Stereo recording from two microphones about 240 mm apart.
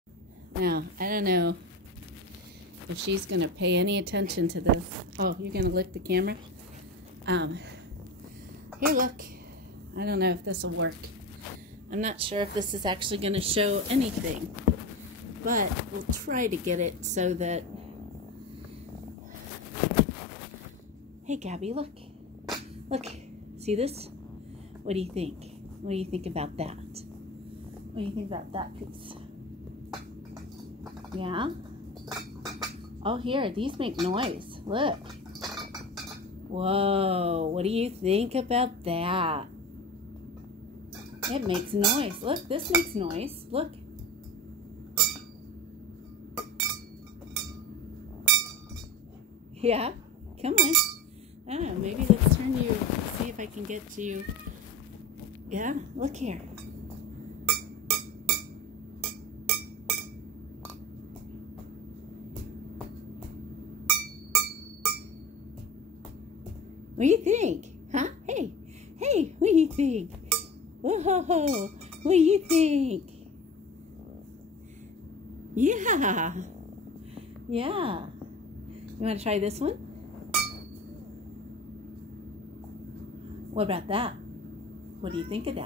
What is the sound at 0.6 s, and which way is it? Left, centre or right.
Speech, right.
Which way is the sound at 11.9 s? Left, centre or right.
Right.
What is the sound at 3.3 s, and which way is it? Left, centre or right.
Speech, right.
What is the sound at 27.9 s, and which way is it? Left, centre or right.
Speech, right.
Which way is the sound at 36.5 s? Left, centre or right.
Right.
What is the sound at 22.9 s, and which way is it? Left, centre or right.
Speech, right.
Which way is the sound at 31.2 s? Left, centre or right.
Right.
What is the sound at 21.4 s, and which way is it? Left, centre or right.
Speech, right.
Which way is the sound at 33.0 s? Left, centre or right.
Right.